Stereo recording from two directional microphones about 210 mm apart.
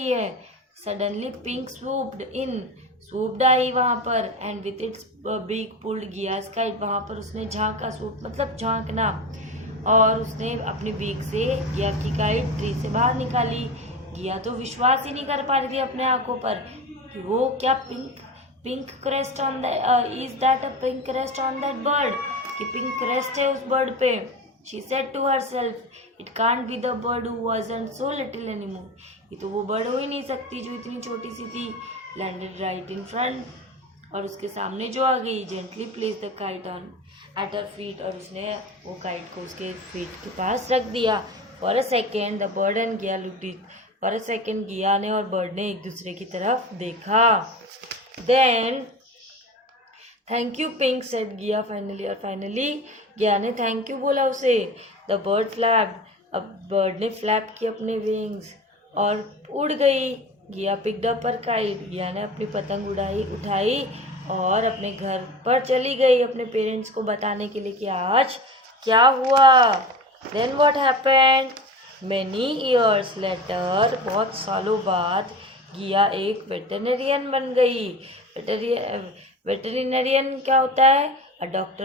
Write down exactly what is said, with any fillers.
है। Suddenly pink स्वूप्ड इन, स्वूप्ड आई वहाँ पर, and with its big pulled गियाज kite, वहाँ पर उसने झांका, स्वूप मतलब झांकना, और उसने अपनी बीक से गिया की काइट ट्री से बाहर निकाली। गिया तो विश्वास ही नहीं कर पा रही थी अपने आंखों पर, वो क्या pink pink crest on that, is that a pink crest on that bird, कि पिंक क्रेस्ट है उस बर्ड पे। She said to herself, it can't be the bird who wasn't so little anymore. ये तो वो बर्ड हो ही नहीं सकती जो इतनी छोटी सी थी। Landed right in front, और उसके सामने जो आ गई। Gently placed the kite on at her feet, और उसने वो काइट को उसके फीट के पास रख दिया। For a second, the bird and Gia looked it. For a second, गिया ने और बर्ड ने एक दूसरे की तरफ देखा। Then thank you pink shade गिया फाइनली, और फाइनली गिया ने थैंक यू बोला उसे। द बर्ड फ्लैप्ड, अब बर्ड ने फ्लैप की अपने विंग्स और उड़ गई। गिया पिक्ड अप हर काइट, गिया ने अपनी पतंग उड़ाई उठाई और अपने घर पर चली गई अपने पेरेंट्स को बताने के लिए कि आज क्या हुआ। Then what happened, many years later, बहुत सालों बाद गिया एक वेटरनरियन बन गई। वेटरियन वेटरिनरियन क्या होता है? A doctor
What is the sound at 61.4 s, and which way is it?
A woman's voice, 30° right (ahead or behind).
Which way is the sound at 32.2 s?
30° right (ahead or behind).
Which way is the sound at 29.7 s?
30° right (ahead or behind).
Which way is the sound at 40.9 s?
25° right (ahead or behind).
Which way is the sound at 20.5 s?
30° right (ahead or behind).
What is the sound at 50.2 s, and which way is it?
A woman's voice, 30° right (ahead or behind).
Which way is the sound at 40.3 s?
35° right (ahead or behind).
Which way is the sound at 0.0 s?
30° right (ahead or behind).